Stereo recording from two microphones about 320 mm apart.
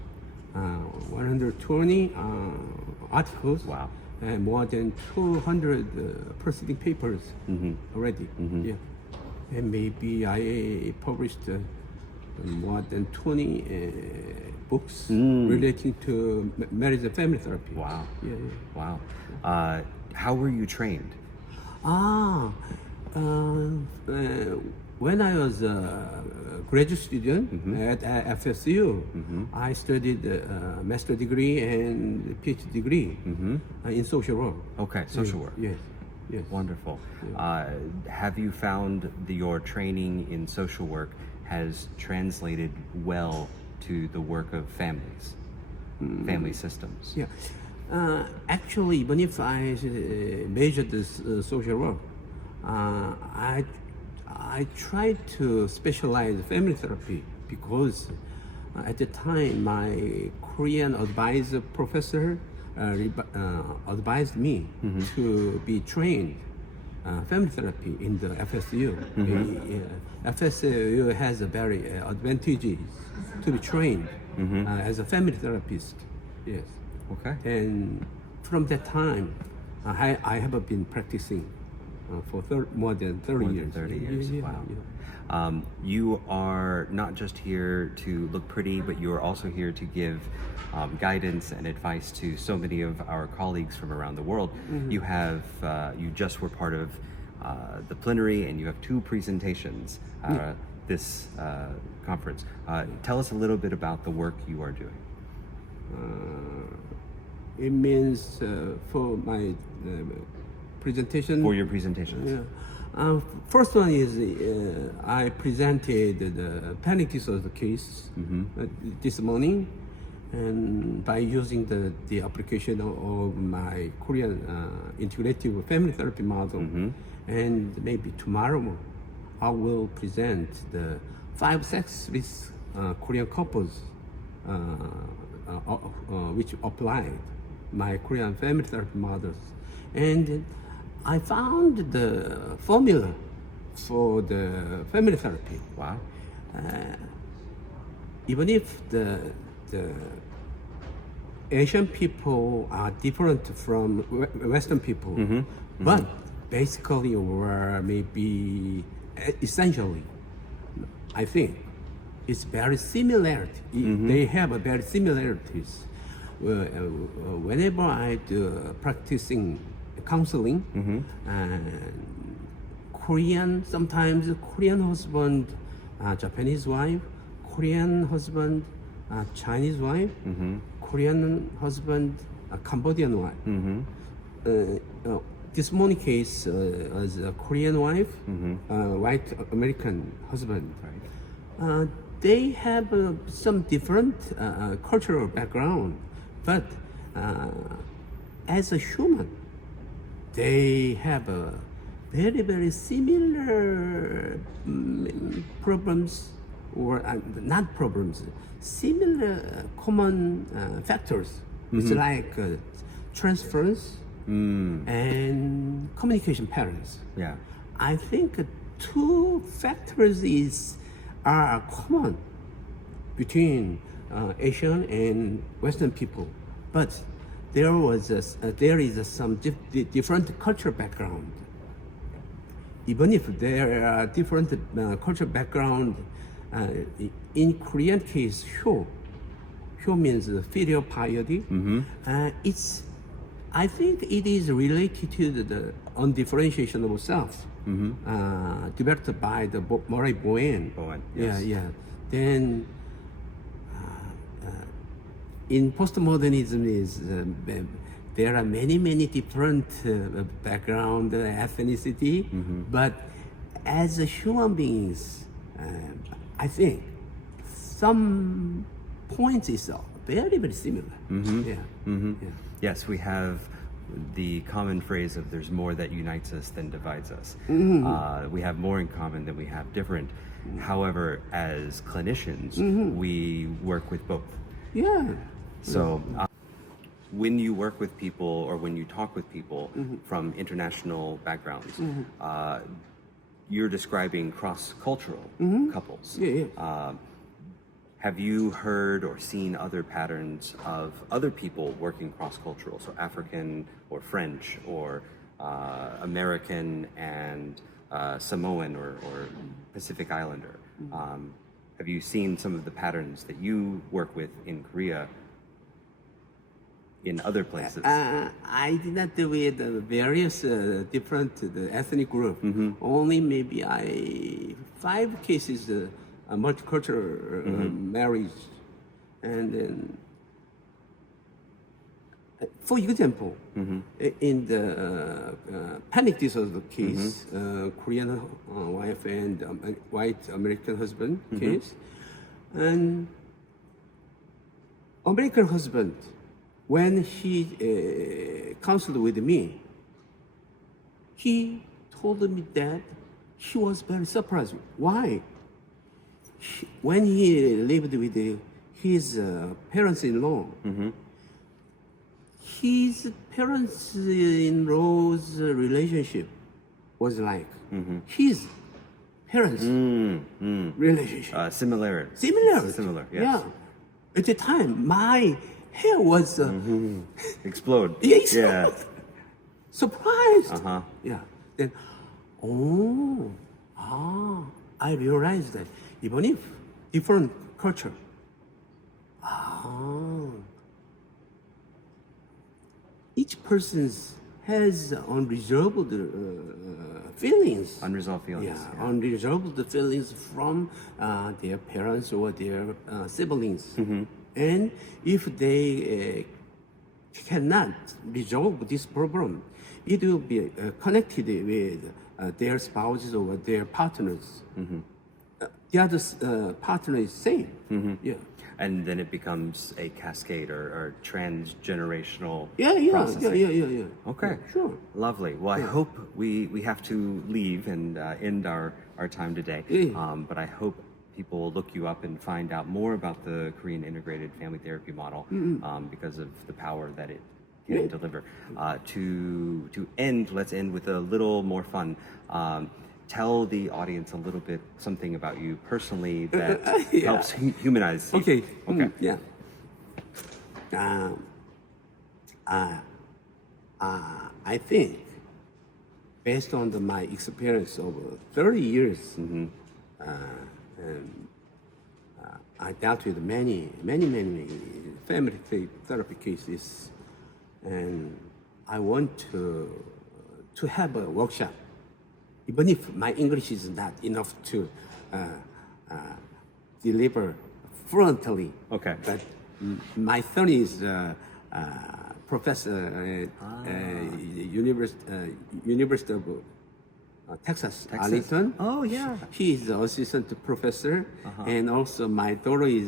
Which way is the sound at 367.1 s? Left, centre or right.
Centre.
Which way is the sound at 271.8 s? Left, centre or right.
Centre.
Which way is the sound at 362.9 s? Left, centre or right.
Centre.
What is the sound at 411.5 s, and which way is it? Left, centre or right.
Speech, left.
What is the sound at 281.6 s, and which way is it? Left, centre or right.
Speech, centre.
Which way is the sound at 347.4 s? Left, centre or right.
Left.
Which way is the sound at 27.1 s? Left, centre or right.
Left.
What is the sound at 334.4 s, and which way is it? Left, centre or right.
Speech, centre.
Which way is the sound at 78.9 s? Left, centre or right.
Centre.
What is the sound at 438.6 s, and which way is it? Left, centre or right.
A man's voice, centre.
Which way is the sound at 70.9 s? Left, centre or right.
Centre.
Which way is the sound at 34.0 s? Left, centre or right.
Centre.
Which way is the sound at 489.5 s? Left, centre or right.
Centre.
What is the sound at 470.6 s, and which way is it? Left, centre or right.
Speech, centre.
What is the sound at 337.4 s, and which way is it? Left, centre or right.
Speech, centre.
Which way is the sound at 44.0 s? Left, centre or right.
Centre.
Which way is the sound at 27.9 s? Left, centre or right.
Centre.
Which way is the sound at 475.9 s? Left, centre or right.
Centre.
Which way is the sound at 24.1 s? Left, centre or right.
Centre.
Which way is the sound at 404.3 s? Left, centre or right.
Left.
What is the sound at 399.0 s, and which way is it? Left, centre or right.
Speech, centre.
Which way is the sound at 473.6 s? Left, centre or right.
Centre.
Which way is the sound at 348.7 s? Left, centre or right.
Centre.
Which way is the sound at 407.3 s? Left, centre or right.
Centre.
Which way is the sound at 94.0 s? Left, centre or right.
Centre.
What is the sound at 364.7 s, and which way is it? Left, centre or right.
A man's voice, left.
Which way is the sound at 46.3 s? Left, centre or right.
Centre.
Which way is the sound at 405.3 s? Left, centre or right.
Centre.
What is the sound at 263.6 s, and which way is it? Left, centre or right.
A man's voice, left.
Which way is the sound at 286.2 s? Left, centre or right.
Centre.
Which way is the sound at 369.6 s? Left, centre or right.
Centre.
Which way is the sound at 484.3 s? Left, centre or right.
Centre.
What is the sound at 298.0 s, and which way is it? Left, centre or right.
Speech, centre.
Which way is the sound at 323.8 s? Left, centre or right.
Left.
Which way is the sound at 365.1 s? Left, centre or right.
Centre.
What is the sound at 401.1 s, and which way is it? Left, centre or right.
Speech, left.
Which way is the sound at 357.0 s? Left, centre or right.
Left.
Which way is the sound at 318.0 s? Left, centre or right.
Centre.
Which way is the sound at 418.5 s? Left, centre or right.
Centre.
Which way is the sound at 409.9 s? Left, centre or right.
Centre.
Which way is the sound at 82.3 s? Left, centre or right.
Centre.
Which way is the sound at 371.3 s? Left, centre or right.
Centre.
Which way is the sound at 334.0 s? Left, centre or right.
Left.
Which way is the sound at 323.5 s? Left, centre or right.
Centre.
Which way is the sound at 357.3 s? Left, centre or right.
Centre.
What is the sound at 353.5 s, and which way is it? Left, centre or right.
A man's voice, centre.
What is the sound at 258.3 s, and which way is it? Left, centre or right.
Speech, centre.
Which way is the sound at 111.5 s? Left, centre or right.
Centre.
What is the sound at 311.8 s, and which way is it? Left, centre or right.
Speech, centre.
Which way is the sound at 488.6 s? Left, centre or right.
Centre.